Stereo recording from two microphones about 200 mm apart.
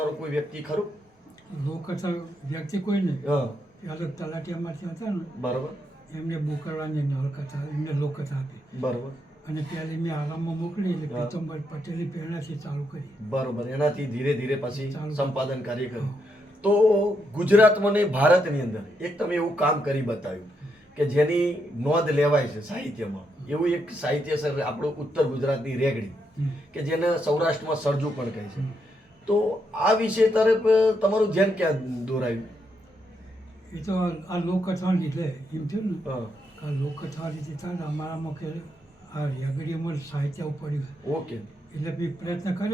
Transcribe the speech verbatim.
કોઈ વ્યક્તિ ખરું? લોકસર વ્યક્તિ કોઈ નહીં. હા, પેલા તલાટી અમારથી હતા ને, બરાબર, એમને બોકરવાની નવલકથા એમને લોકકથા આપી, બરાબર, અને પહેલી મેં આરામમાં મોકલી એટલે પીતમભાઈ પટેલી પ્રેરણાથી ચાલુ કરી, બરાબર, એનાથી ધીરે ધીરે પછી સંપાદન કાર્ય કર્યું. તો ગુજરાતમાં ને ભારતની અંદર એક તમે એવું કામ કરી બતાવ્યું કે જેની નોંધ લેવાય છે સાહિત્યમાં. એવું એક સાહિત્ય સર આપણું ઉત્તર ગુજરાતની રેગડી કે જેને સૌરાષ્ટ્રમાં સરજુ પણ કહે છે. તો આ વિષય તરફ તમારું ધ્યાન ક્યાં દોરાયું? એ તો આ લોકકથા લીધે એમ થયું ને, આ લોકકથા લીધે થાય ને અમારામાં કે આ રેગડીમાં સાહિત્ય પડ્યું. ઓકે, એટલે બી પ્રયત્ન કર્યો.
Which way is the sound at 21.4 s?
5° right (ahead or behind).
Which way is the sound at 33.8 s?
15° left (ahead or behind).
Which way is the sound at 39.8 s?
15° left (ahead or behind).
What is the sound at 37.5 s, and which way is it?
A man's voice, 15° left (ahead or behind).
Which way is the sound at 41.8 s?
15° left (ahead or behind).